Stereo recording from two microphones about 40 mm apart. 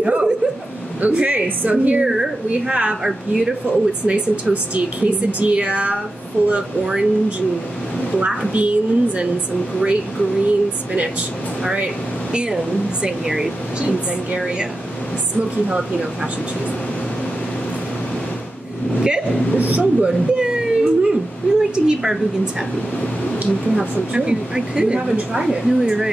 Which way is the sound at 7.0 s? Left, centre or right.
Right.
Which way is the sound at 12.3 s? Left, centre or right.
Right.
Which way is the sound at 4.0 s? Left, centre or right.
Right.